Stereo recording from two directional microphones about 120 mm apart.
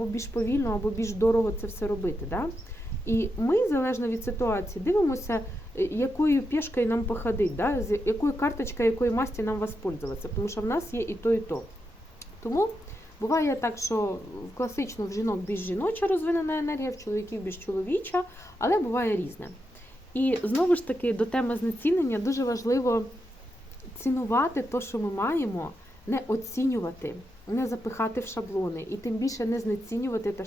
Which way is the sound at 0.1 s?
20° left (ahead or behind).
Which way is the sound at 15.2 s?
20° left (ahead or behind).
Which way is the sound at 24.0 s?
20° left (ahead or behind).